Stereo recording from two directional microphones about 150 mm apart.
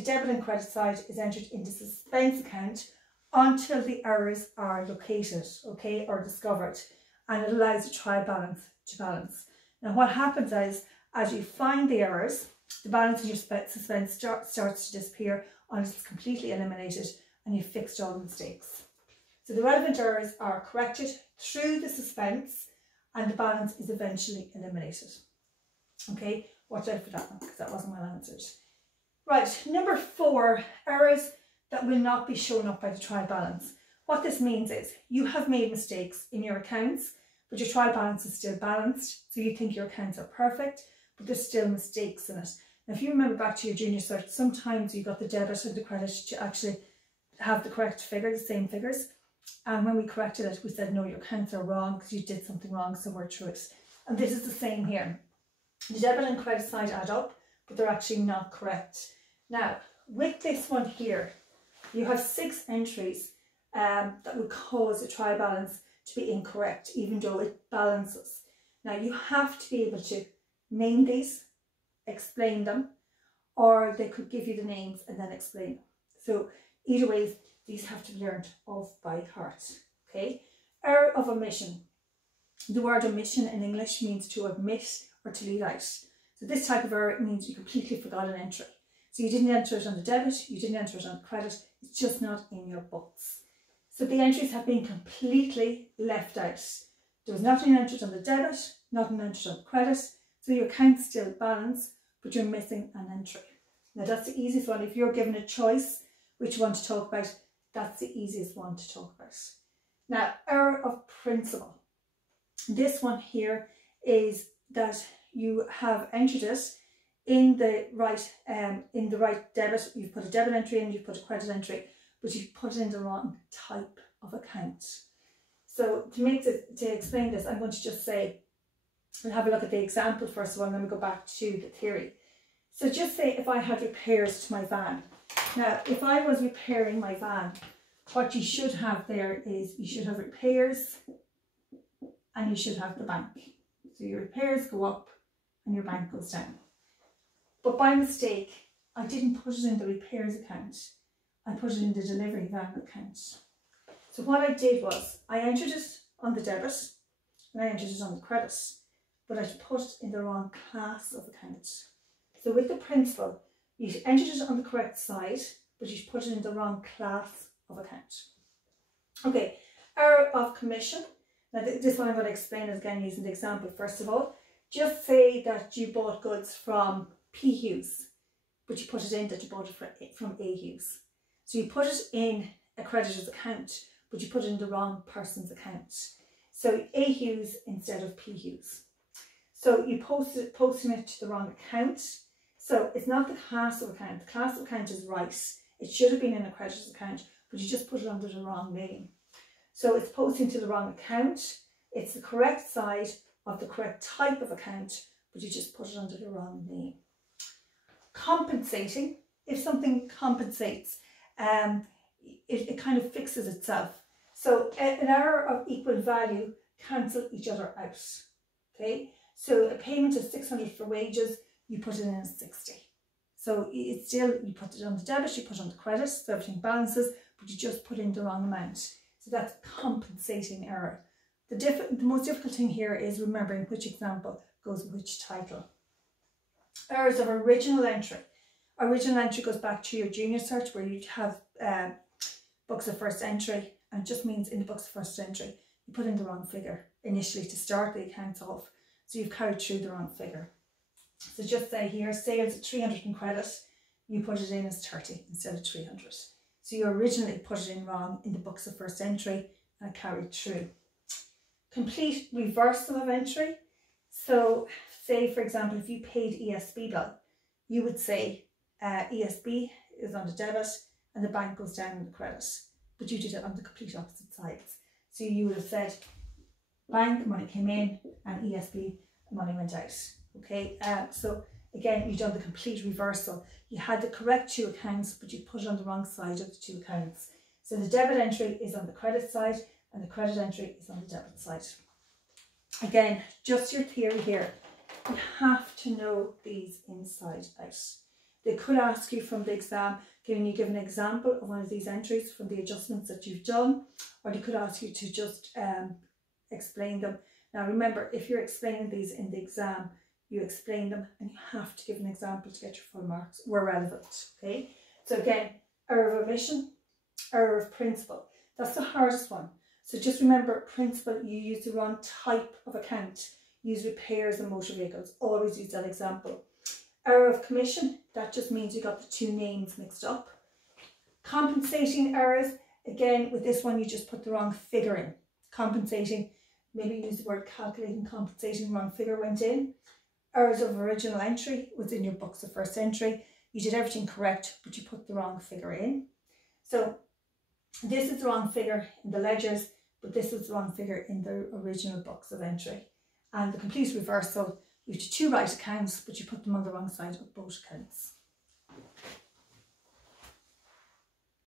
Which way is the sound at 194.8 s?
10° right (ahead or behind).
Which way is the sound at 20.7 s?
10° left (ahead or behind).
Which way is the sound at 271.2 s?
5° right (ahead or behind).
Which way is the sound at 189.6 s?
10° right (ahead or behind).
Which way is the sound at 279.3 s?
Centre (ahead or behind).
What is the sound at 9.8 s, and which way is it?
Speech, 5° left (ahead or behind).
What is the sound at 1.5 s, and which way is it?
A woman's voice, 5° right (ahead or behind).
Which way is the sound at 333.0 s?
Centre (ahead or behind).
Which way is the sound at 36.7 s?
10° left (ahead or behind).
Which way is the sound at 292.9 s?
10° right (ahead or behind).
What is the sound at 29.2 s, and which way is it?
Speech, 5° left (ahead or behind).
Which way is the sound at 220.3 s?
Centre (ahead or behind).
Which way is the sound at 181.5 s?
10° right (ahead or behind).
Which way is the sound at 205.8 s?
15° right (ahead or behind).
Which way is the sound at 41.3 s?
10° left (ahead or behind).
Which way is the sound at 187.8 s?
10° right (ahead or behind).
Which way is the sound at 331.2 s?
Centre (ahead or behind).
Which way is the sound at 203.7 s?
15° right (ahead or behind).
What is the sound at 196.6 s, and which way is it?
Speech, 10° right (ahead or behind).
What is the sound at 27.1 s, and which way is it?
Speech, 5° left (ahead or behind).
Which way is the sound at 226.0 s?
Centre (ahead or behind).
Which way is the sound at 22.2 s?
5° left (ahead or behind).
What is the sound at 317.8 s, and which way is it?
Speech, 15° right (ahead or behind).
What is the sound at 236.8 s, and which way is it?
Speech, centre (ahead or behind).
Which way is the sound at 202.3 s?
10° right (ahead or behind).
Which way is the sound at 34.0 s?
10° left (ahead or behind).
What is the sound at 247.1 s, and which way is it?
Speech, centre (ahead or behind).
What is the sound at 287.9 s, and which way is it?
A woman's voice, centre (ahead or behind).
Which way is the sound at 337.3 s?
5° left (ahead or behind).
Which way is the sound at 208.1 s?
Centre (ahead or behind).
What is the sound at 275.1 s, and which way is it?
A woman's voice, centre (ahead or behind).